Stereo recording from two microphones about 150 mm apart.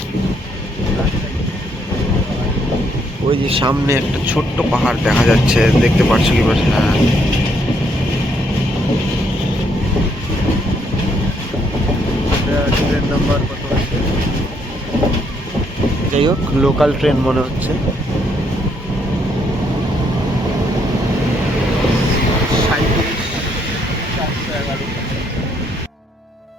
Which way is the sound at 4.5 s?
5° right (ahead or behind).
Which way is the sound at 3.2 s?
35° right (ahead or behind).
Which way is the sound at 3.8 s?
15° right (ahead or behind).